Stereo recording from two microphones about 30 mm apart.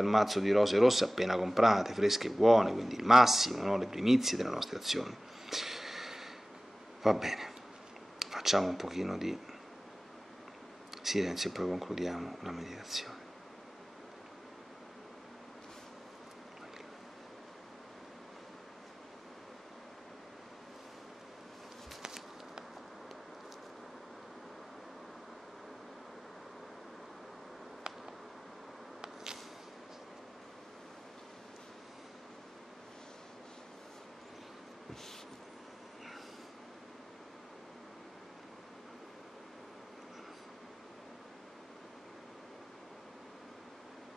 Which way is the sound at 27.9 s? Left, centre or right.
Right.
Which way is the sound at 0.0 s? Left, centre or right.
Centre.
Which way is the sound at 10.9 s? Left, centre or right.
Centre.